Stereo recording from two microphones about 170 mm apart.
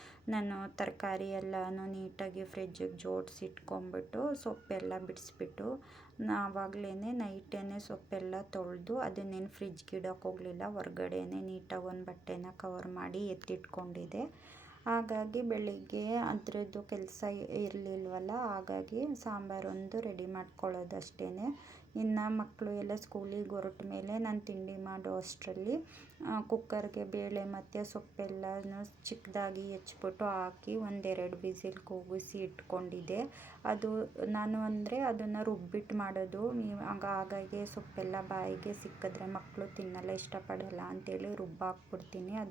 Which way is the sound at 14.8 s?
15° right (ahead or behind).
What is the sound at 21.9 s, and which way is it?
Speech, 15° right (ahead or behind).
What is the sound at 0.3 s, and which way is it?
A woman's voice, 5° left (ahead or behind).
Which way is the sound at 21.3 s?
15° right (ahead or behind).